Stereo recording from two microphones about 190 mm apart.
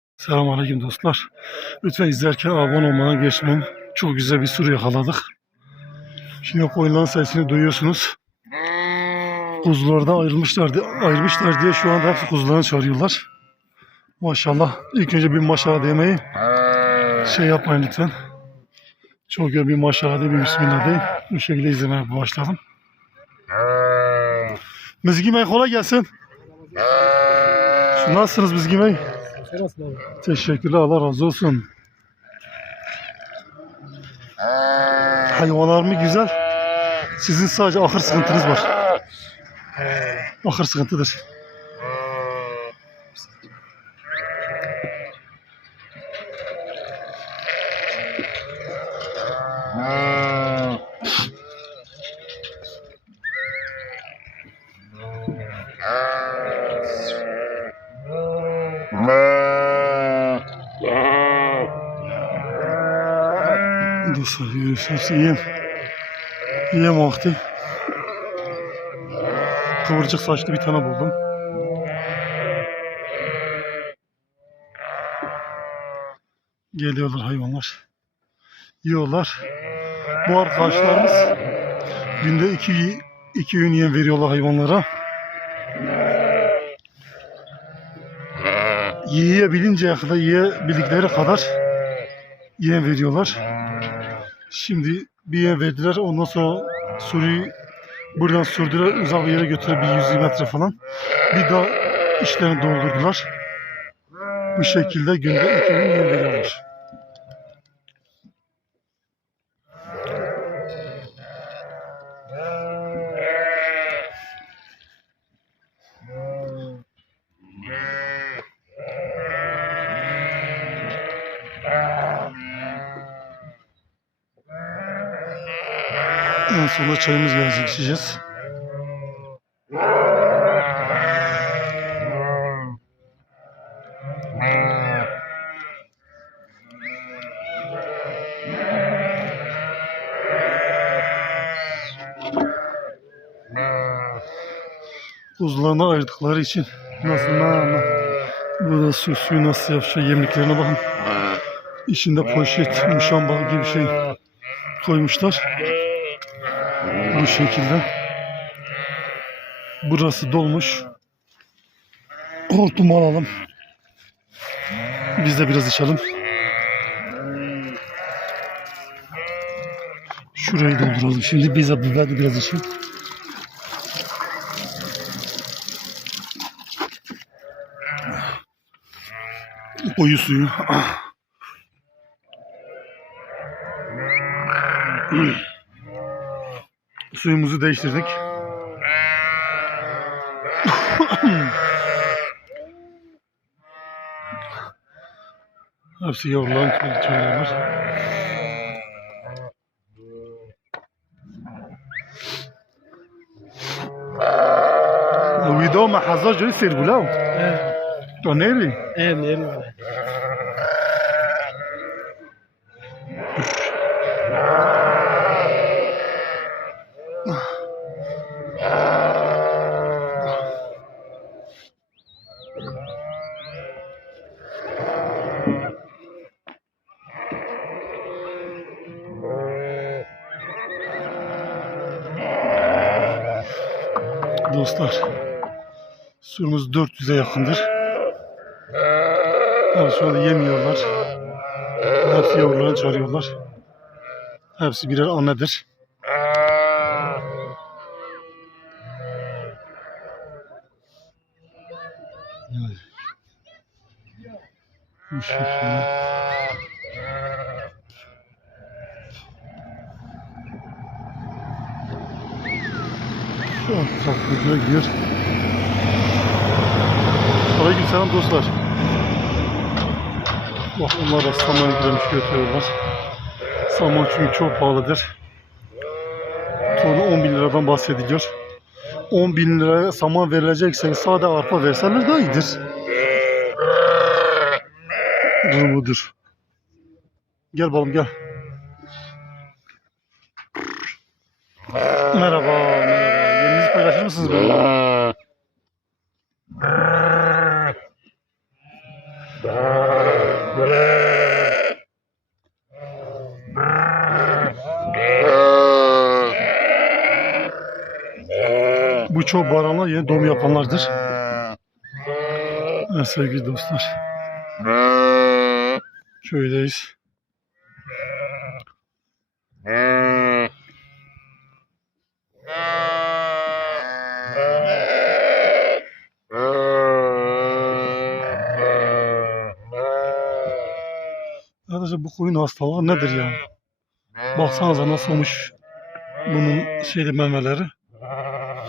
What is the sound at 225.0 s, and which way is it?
Sheep, 45° left (ahead or behind).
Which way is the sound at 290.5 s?
10° right (ahead or behind).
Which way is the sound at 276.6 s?
45° left (ahead or behind).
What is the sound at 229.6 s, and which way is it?
Sheep, 65° right (ahead or behind).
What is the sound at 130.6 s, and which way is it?
Sheep, 20° right (ahead or behind).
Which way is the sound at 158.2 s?
60° right (ahead or behind).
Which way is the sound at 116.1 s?
45° right (ahead or behind).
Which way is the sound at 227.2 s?
65° right (ahead or behind).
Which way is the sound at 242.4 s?
Centre (ahead or behind).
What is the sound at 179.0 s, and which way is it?
Sheep, 70° right (ahead or behind).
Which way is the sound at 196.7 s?
80° right.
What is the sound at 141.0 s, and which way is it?
Sheep, 90° right.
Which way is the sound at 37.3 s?
10° right (ahead or behind).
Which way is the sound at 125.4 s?
35° right (ahead or behind).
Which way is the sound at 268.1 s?
25° right (ahead or behind).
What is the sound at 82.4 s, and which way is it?
Speech, 5° right (ahead or behind).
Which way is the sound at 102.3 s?
Centre (ahead or behind).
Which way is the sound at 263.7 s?
45° left (ahead or behind).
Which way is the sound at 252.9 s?
85° left.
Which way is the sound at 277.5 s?
10° right (ahead or behind).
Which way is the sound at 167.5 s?
40° right (ahead or behind).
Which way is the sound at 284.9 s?
50° right (ahead or behind).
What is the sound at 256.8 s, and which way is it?
Livestock, 65° left (ahead or behind).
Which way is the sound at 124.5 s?
65° right (ahead or behind).